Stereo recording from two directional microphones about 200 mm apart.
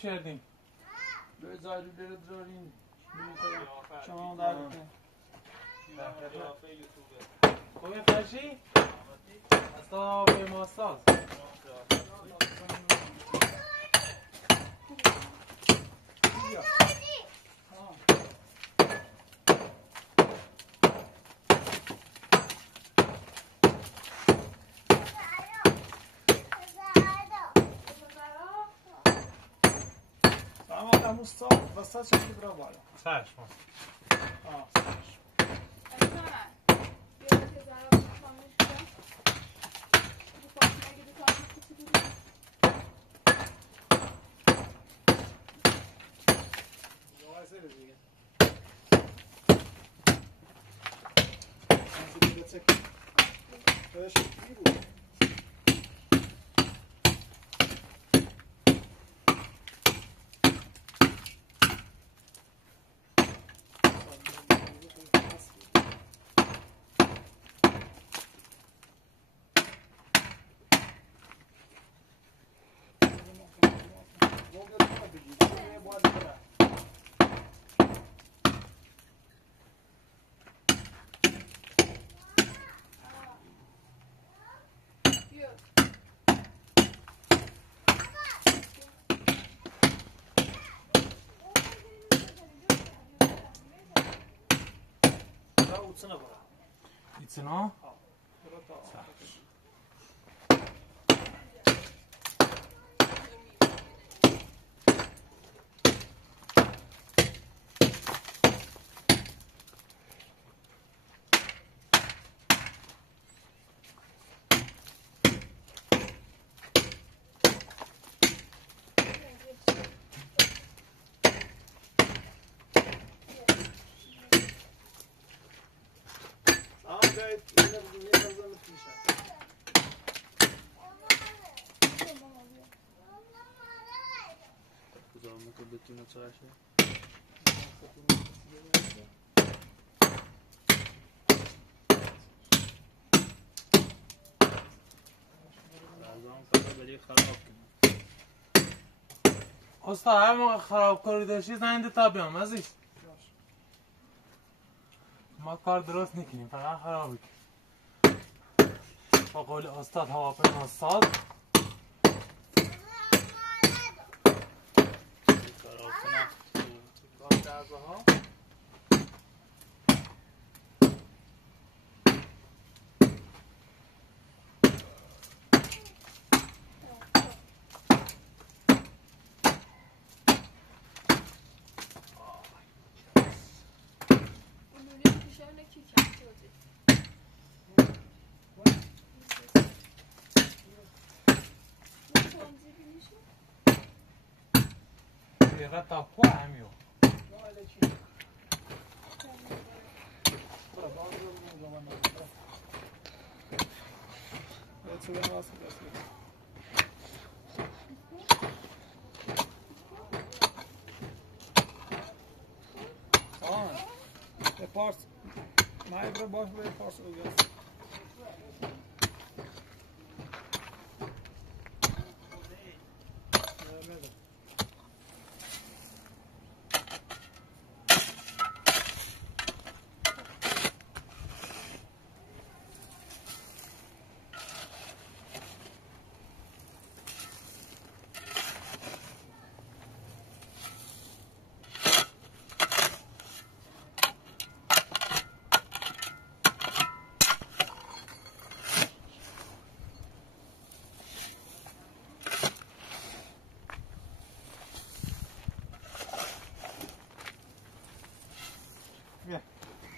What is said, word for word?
کردیم روی زایدو داره دارین شما در بکن خوبه فرشی؟ اصلا به ماستاز مصطفى بس هذا شيء برافو عليه. صحيح. اه صحيح. اسمع. بيقول لك اذا عرفت تعمل شيء. بفكر نجي بتعمل كتير. يو عايز ايه دي؟ عايز ايه تسكر؟ ايش تجيبه؟ Cena była. I cena? O, to بتونه co się استاد هر موقع خرابکاری داشتی زنگ تا بیام عزیز ما کار درست نکنیم فقط خرابی با قول استاد هواپیما ساز ها era tá qua, meu. Olha aqui. Para baixo não vou mandar. Vai ser nossa, vai ser. Ah. É forte. Mais para baixo vai forte o gás.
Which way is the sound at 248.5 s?
15° left (ahead or behind).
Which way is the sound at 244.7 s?
10° left (ahead or behind).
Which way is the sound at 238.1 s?
10° left (ahead or behind).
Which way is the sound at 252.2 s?
15° left (ahead or behind).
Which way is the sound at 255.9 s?
15° left (ahead or behind).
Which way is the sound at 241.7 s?
10° left (ahead or behind).